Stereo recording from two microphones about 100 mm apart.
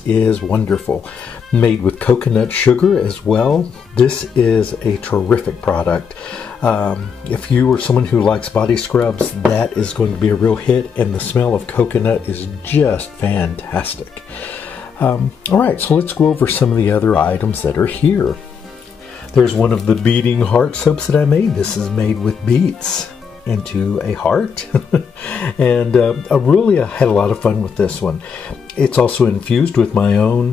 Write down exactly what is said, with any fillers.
is wonderful. Made with coconut sugar as well. This is a terrific product. Um, if you are someone who likes body scrubs, that is going to be a real hit, and the smell of coconut is just fantastic. Um, Alright, so let's go over some of the other items that are here. There's one of the beating heart soaps that I made. This is made with beets into a heart. And uh, I really had a lot of fun with this one. It's also infused with my own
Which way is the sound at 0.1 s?
15° left (ahead or behind).